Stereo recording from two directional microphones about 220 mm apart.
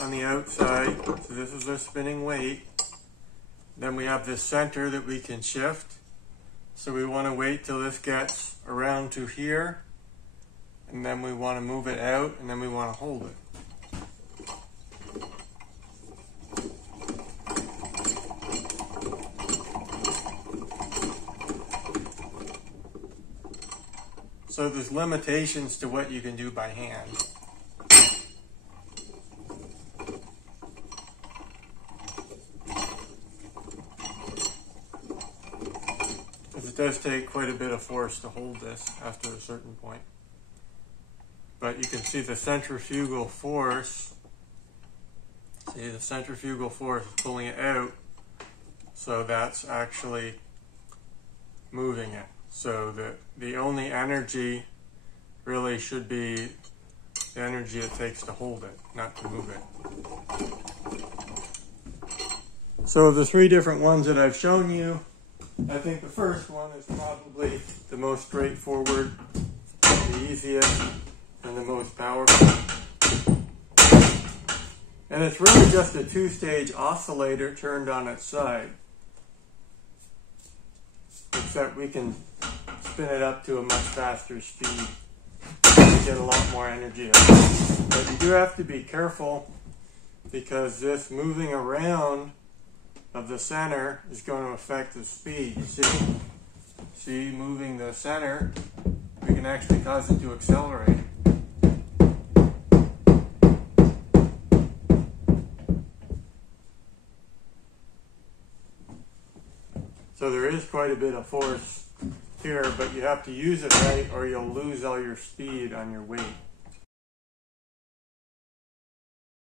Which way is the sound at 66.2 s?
30° right (ahead or behind).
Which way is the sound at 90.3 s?
5° right (ahead or behind).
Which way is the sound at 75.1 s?
10° right (ahead or behind).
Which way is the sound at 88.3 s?
10° right (ahead or behind).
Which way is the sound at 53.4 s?
Centre (ahead or behind).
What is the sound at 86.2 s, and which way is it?
Speech, 10° right (ahead or behind).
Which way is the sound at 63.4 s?
45° right (ahead or behind).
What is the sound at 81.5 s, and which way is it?
Speech, 10° right (ahead or behind).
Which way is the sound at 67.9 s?
5° right (ahead or behind).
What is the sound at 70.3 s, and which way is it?
Speech, 10° right (ahead or behind).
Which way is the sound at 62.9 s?
15° right (ahead or behind).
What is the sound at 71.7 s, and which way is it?
Door, 10° right (ahead or behind).